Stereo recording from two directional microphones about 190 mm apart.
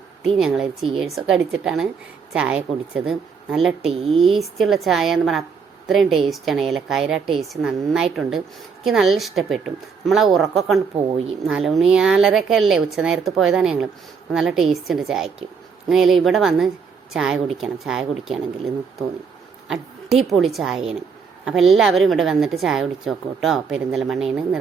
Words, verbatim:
കുത്തി ഞങ്ങൾ ചിയേഴ്സൊക്കെ അടിച്ചിട്ടാണ് ചായ കുടിച്ചത്. നല്ല ടേസ്റ്റുള്ള ചായ എന്ന് പറഞ്ഞാൽ അത്രയും ടേസ്റ്റാണ്. ഏലക്കായയുടെ ടേസ്റ്റ് നന്നായിട്ടുണ്ട്. എനിക്ക് നല്ല ഇഷ്ടപ്പെട്ടു. നമ്മൾ ആ ഉറക്കമൊക്കെ കൊണ്ട് പോയി. നാല് മണി നാലരയൊക്കെ അല്ലേ ഉച്ച നേരത്ത് പോയതാണ് ഞങ്ങൾ. നല്ല ടേസ്റ്റ് ഉണ്ട് ചായക്ക്. അങ്ങനെയല്ലേ ഇവിടെ വന്ന് ചായ കുടിക്കണം, ചായ കുടിക്കുകയാണെങ്കിൽ എന്ന് തോന്നി. അടിപൊളി ചായയാണ്. അപ്പോൾ എല്ലാവരും ഇവിടെ വന്നിട്ട് ചായ കുടിച്ച് നോക്കും കേട്ടോ. പെരിന്തൽമണ്ണയിൽ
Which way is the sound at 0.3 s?
5° right (ahead or behind).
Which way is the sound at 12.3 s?
Centre (ahead or behind).